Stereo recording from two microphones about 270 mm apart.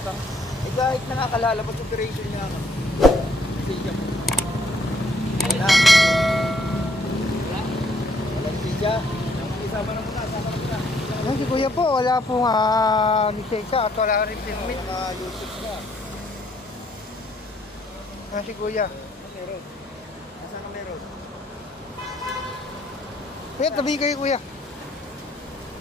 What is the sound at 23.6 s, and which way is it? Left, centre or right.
Speech, left.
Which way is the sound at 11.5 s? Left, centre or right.
Centre.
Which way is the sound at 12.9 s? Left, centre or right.
Centre.